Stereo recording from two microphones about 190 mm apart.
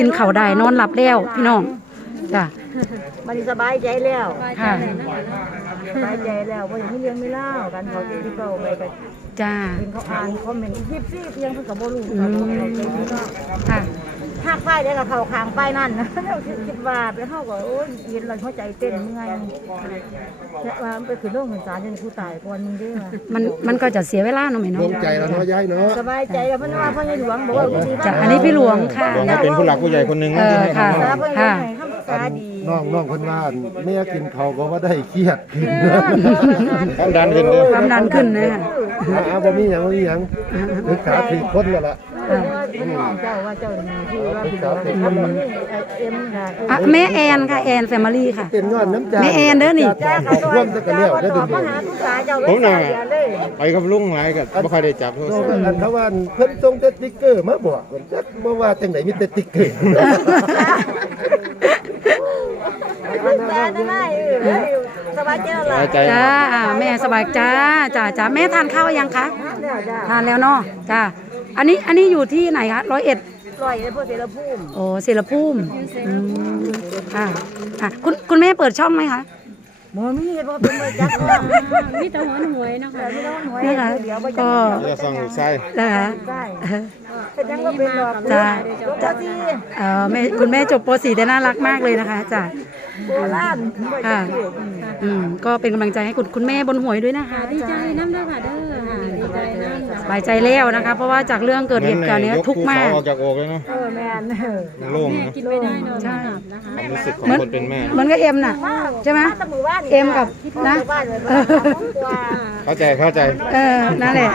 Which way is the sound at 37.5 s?
5° right (ahead or behind).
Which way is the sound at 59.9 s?
Centre (ahead or behind).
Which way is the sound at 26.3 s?
5° right (ahead or behind).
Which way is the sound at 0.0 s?
5° left (ahead or behind).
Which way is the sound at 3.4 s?
5° right (ahead or behind).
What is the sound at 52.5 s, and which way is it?
A man's voice, 35° left (ahead or behind).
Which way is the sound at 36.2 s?
5° left (ahead or behind).